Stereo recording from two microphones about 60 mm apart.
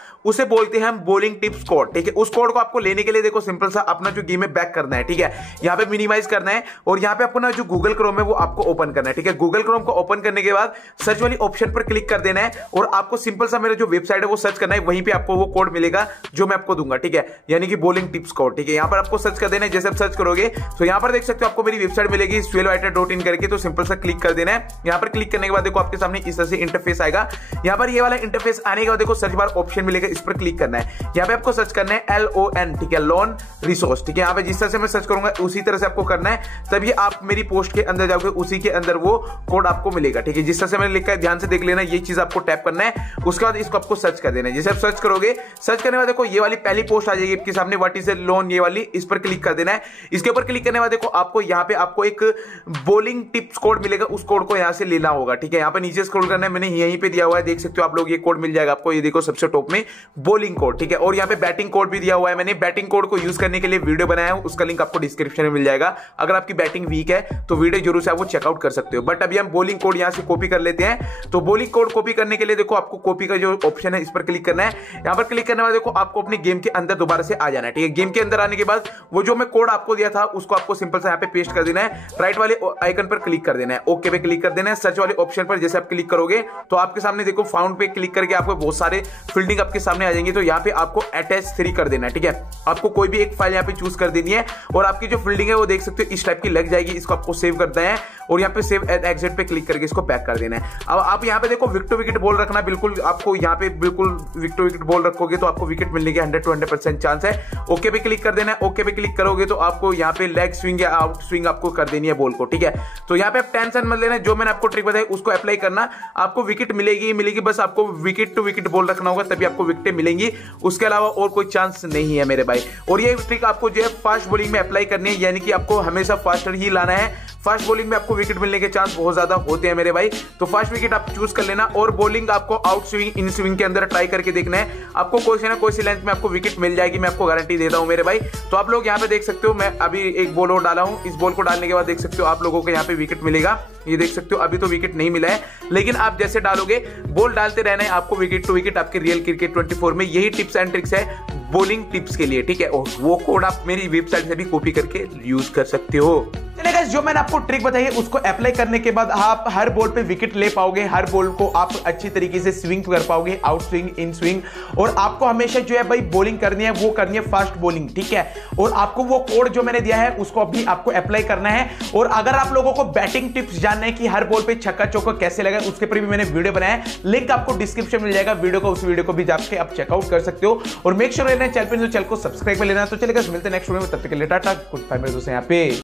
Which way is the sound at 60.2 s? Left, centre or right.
Left.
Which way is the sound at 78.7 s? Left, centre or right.
Left.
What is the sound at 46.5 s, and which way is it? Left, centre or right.
Speech, left.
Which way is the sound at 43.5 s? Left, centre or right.
Left.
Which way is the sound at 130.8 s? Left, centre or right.
Left.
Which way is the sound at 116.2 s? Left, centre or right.
Left.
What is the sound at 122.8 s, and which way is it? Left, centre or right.
A man's voice, left.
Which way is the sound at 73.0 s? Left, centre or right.
Left.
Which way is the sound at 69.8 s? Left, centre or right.
Left.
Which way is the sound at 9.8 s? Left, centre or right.
Left.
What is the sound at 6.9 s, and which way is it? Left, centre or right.
Speech, left.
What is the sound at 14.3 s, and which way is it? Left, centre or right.
Speech, centre.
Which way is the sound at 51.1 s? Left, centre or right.
Left.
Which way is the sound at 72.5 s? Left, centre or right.
Centre.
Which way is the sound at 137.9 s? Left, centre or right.
Left.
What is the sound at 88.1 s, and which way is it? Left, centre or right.
Speech, centre.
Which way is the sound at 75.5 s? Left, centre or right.
Left.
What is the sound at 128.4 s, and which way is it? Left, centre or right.
Speech, left.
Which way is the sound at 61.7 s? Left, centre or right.
Centre.